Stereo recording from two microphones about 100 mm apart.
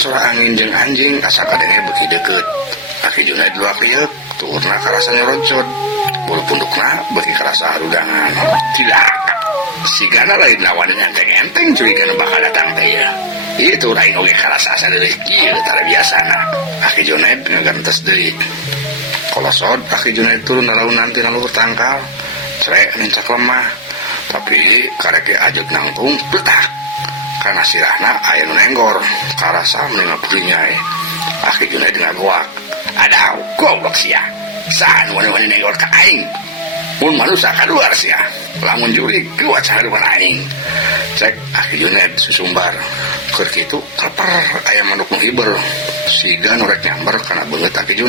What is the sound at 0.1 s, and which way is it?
Speech, 40° right (ahead or behind).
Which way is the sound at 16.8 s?
40° right (ahead or behind).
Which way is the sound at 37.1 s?
40° right (ahead or behind).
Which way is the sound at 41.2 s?
40° right (ahead or behind).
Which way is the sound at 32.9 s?
40° right (ahead or behind).